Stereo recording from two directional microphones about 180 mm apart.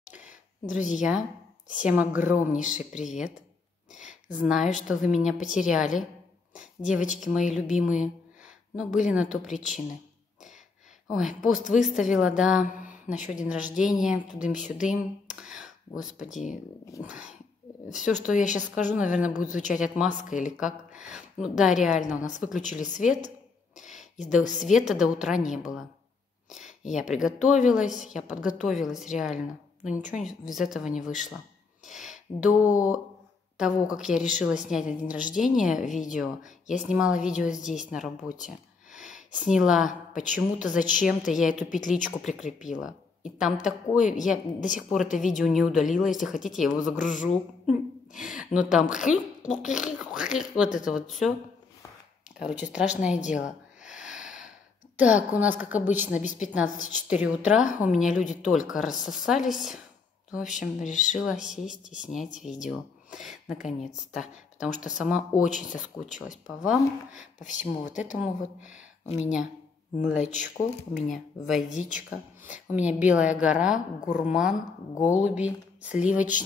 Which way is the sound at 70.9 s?
Centre (ahead or behind).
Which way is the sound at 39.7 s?
45° left (ahead or behind).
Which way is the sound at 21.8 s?
45° left (ahead or behind).